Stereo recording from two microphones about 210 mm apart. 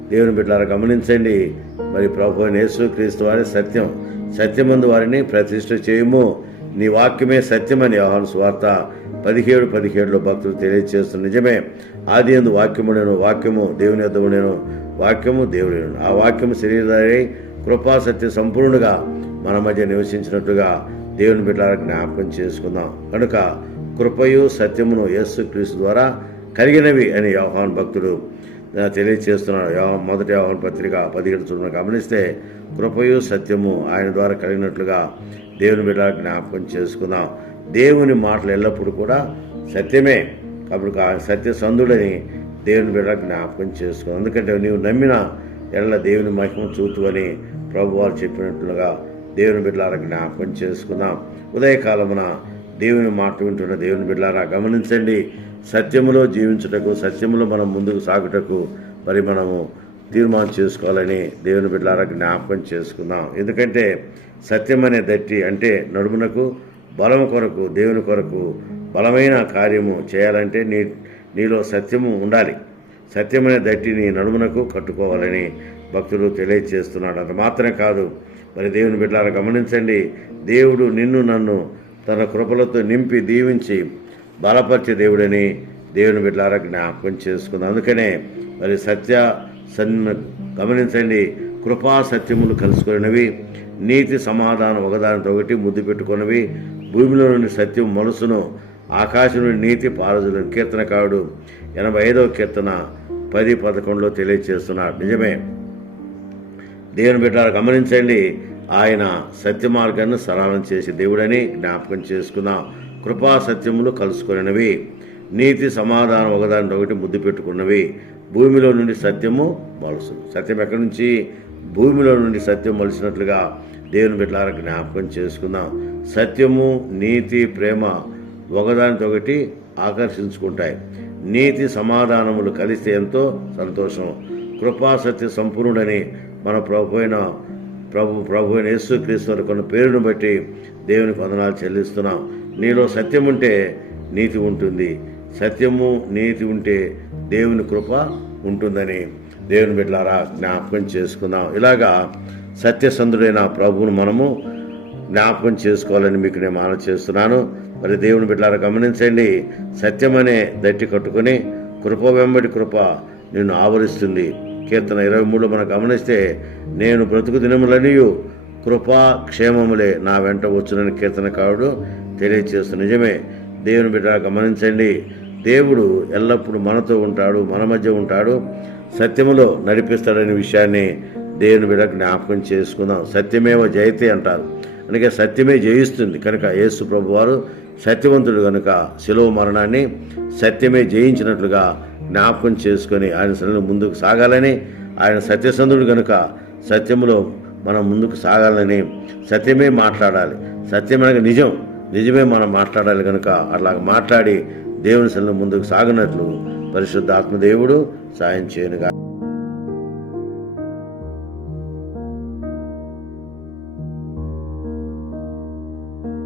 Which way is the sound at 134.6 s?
60° right (ahead or behind).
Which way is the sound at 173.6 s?
60° right (ahead or behind).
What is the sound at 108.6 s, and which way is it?
A man's voice, 55° right (ahead or behind).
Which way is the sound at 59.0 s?
45° right (ahead or behind).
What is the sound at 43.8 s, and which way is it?
A man's voice, 50° right (ahead or behind).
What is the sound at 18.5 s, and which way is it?
A man's voice, 60° right (ahead or behind).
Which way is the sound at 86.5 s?
55° right (ahead or behind).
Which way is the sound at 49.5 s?
45° right (ahead or behind).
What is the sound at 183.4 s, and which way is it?
A man's voice, 60° right (ahead or behind).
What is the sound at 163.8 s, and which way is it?
A man's voice, 50° right (ahead or behind).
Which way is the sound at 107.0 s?
60° right (ahead or behind).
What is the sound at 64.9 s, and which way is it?
A man's voice, 55° right (ahead or behind).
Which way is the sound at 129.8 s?
55° right (ahead or behind).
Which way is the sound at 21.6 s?
55° right (ahead or behind).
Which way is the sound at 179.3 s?
45° right (ahead or behind).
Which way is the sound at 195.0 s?
55° right (ahead or behind).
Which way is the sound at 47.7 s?
50° right (ahead or behind).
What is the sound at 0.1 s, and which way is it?
A man's voice, 50° right (ahead or behind).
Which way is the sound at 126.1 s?
60° right (ahead or behind).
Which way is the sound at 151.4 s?
50° right (ahead or behind).